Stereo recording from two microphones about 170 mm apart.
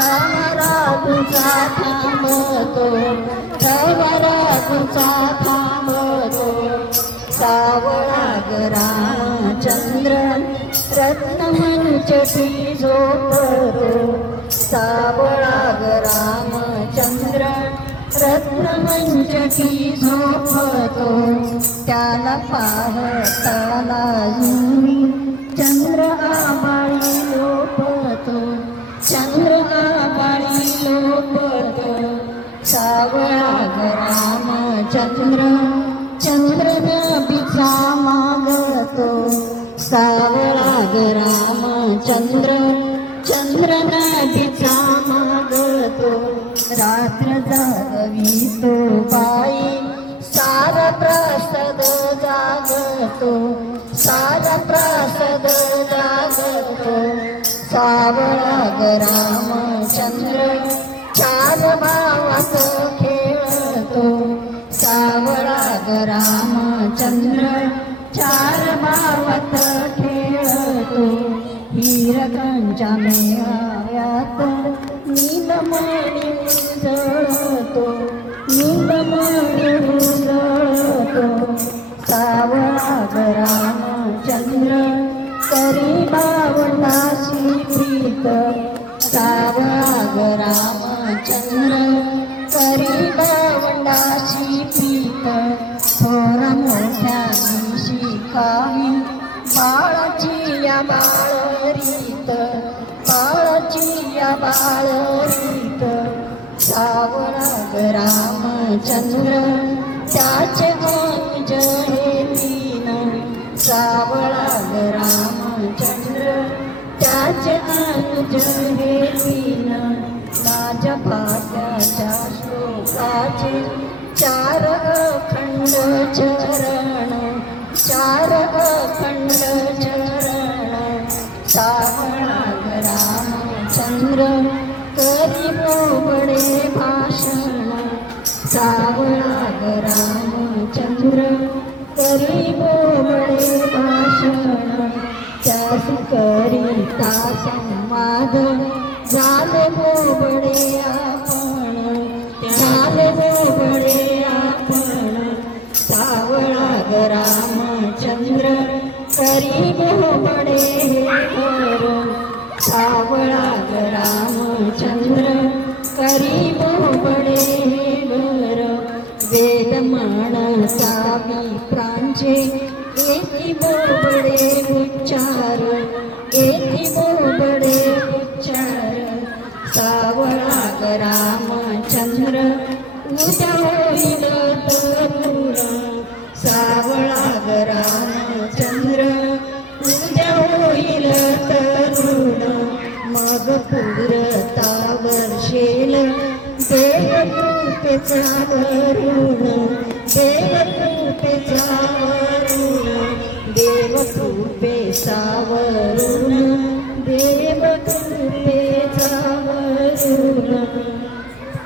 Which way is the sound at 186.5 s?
45° left (ahead or behind).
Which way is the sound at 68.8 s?
35° left (ahead or behind).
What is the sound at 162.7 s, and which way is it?
Music, 35° left (ahead or behind).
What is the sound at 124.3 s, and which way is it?
Music, 30° left (ahead or behind).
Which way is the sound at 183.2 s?
35° left (ahead or behind).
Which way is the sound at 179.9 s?
35° left (ahead or behind).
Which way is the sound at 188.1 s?
40° left (ahead or behind).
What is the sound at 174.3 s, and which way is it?
Music, 35° left (ahead or behind).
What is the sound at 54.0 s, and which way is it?
Music, 30° left (ahead or behind).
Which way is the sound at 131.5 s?
35° left (ahead or behind).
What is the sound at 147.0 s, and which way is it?
Music, 30° left (ahead or behind).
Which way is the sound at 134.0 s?
30° left (ahead or behind).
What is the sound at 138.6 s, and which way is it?
Music, 35° left (ahead or behind).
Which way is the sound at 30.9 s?
35° left (ahead or behind).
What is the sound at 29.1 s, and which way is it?
Music, 35° left (ahead or behind).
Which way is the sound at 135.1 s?
30° left (ahead or behind).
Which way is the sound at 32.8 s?
30° left (ahead or behind).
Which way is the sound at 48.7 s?
40° left (ahead or behind).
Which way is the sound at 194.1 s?
40° left (ahead or behind).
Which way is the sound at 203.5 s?
40° left (ahead or behind).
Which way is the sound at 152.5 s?
30° left (ahead or behind).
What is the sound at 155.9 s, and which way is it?
Music, 40° left (ahead or behind).